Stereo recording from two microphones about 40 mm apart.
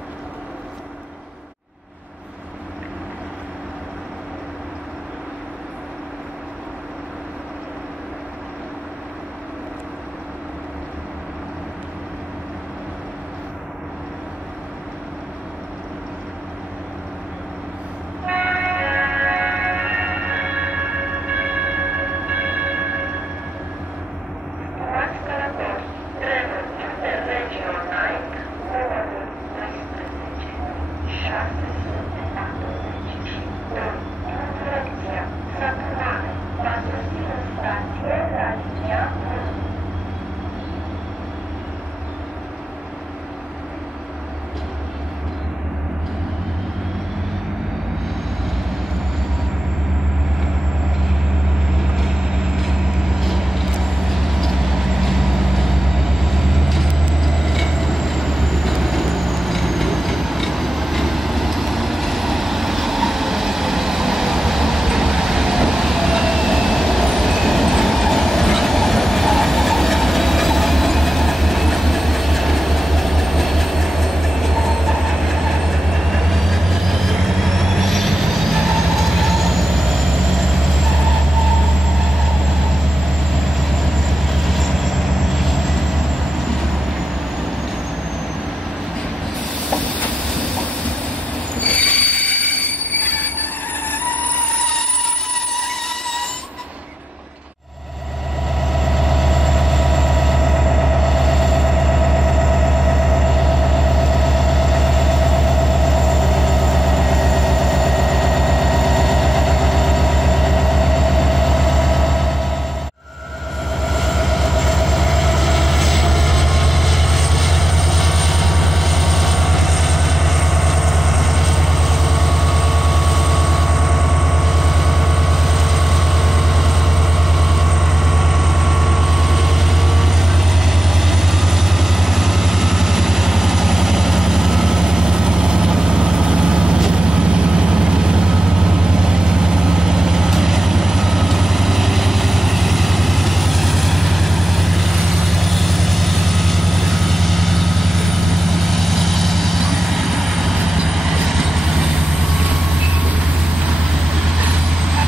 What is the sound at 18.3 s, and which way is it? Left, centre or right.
Vehicle, right.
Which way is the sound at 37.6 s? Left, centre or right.
Right.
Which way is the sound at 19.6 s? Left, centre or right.
Right.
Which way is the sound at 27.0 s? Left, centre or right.
Right.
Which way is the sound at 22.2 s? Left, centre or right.
Right.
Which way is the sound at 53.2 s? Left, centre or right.
Centre.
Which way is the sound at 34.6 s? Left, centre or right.
Right.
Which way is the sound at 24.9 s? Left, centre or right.
Right.